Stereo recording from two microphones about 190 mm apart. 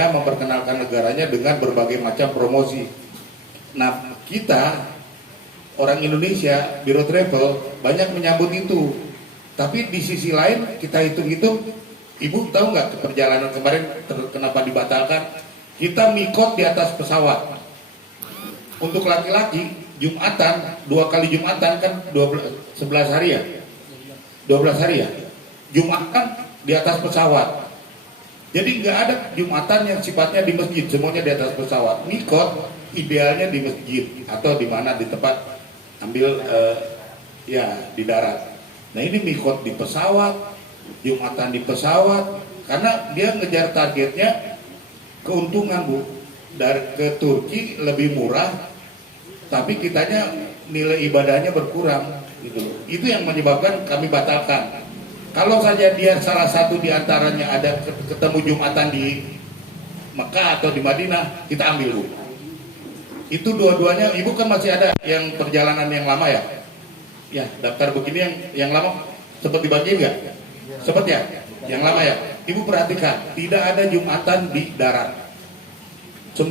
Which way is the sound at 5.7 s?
55° right (ahead or behind).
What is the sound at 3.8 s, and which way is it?
A man's voice, 55° right (ahead or behind).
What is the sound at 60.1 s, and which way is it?
A man's voice, 55° right (ahead or behind).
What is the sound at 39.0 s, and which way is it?
A man's voice, 55° right (ahead or behind).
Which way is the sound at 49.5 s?
50° right (ahead or behind).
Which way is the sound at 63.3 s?
50° right (ahead or behind).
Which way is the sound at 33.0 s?
55° right (ahead or behind).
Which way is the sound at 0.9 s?
55° right (ahead or behind).